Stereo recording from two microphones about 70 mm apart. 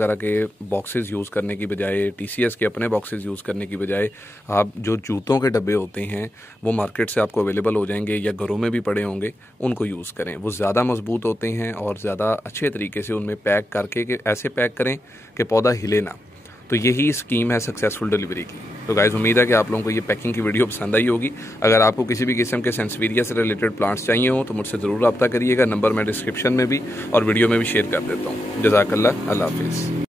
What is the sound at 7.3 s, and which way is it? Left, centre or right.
Speech, left.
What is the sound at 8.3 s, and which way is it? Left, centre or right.
Speech, centre.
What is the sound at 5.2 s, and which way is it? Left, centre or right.
Speech, left.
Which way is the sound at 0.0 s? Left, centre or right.
Left.